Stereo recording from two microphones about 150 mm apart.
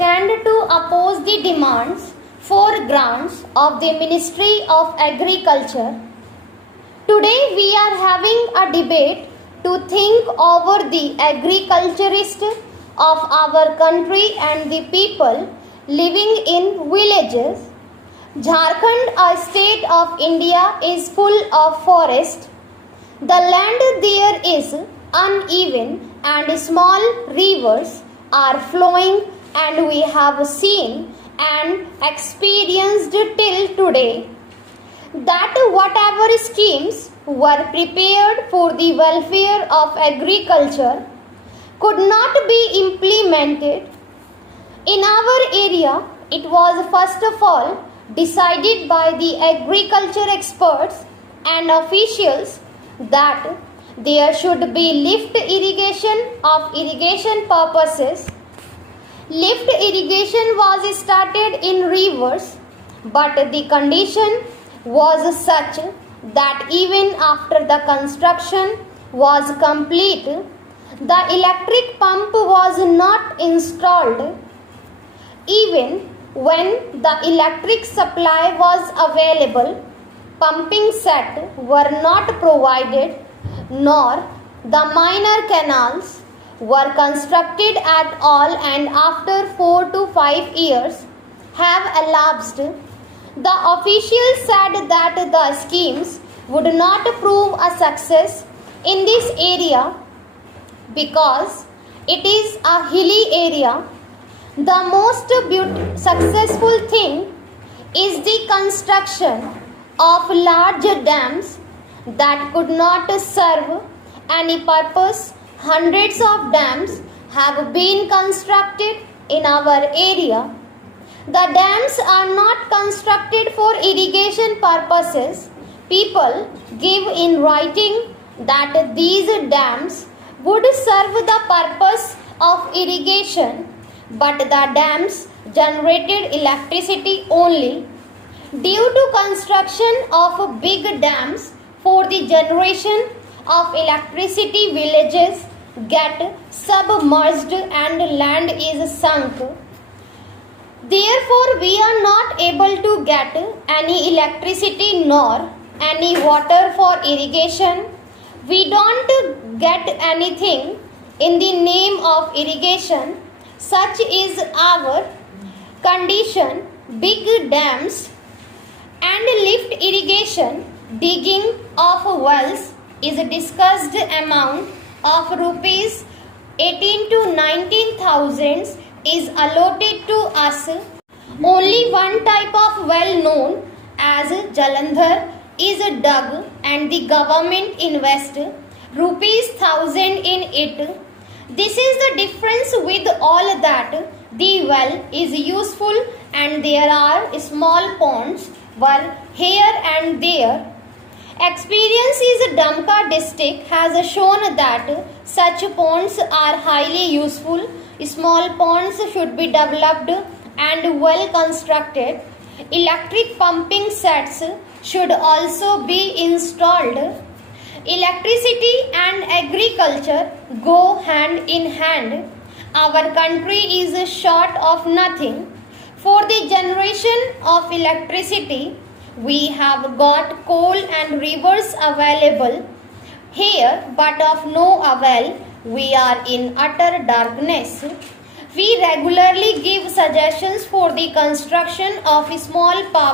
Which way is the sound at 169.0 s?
35° left (ahead or behind).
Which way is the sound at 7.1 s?
30° left (ahead or behind).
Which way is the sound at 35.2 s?
30° left (ahead or behind).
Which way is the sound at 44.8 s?
30° left (ahead or behind).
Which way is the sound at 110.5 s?
30° left (ahead or behind).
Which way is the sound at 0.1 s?
35° left (ahead or behind).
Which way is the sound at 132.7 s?
30° left (ahead or behind).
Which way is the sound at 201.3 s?
40° left (ahead or behind).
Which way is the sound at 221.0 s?
45° left (ahead or behind).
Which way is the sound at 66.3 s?
30° left (ahead or behind).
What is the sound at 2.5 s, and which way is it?
Child singing, 40° left (ahead or behind).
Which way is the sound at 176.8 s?
40° left (ahead or behind).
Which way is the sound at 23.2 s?
30° left (ahead or behind).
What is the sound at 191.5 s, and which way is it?
Child singing, 45° left (ahead or behind).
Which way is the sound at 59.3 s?
30° left (ahead or behind).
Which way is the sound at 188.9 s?
40° left (ahead or behind).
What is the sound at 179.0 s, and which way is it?
A child's voice, 40° left (ahead or behind).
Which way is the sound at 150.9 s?
35° left (ahead or behind).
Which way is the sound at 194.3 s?
40° left (ahead or behind).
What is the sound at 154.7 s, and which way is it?
A child's voice, 35° left (ahead or behind).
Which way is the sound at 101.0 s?
30° left (ahead or behind).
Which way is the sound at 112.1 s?
30° left (ahead or behind).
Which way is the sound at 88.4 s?
30° left (ahead or behind).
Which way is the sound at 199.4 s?
45° left (ahead or behind).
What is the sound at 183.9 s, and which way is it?
Child singing, 45° left (ahead or behind).